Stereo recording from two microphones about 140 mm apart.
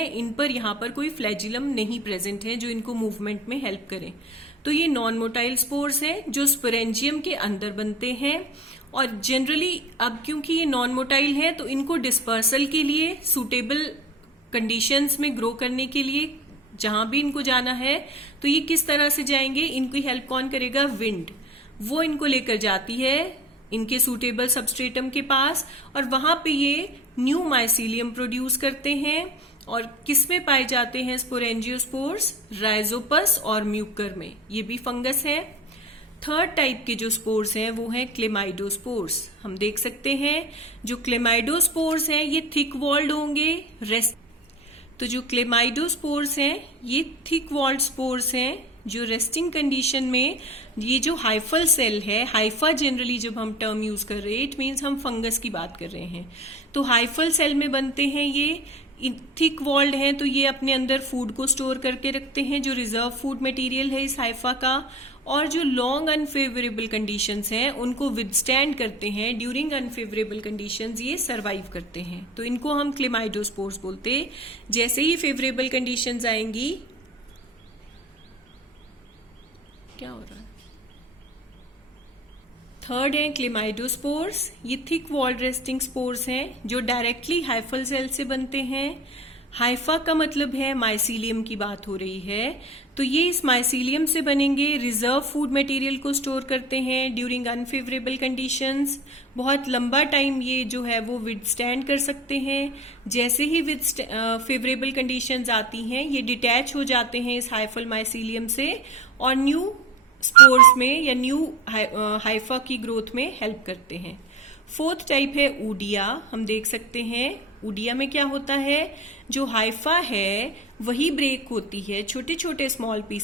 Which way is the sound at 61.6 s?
50° left (ahead or behind).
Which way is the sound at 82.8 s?
50° left (ahead or behind).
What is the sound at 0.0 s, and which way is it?
A woman's voice, 40° left (ahead or behind).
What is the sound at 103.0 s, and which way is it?
Speech, 50° left (ahead or behind).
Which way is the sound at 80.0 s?
40° left (ahead or behind).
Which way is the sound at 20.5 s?
45° left (ahead or behind).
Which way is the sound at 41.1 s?
45° left (ahead or behind).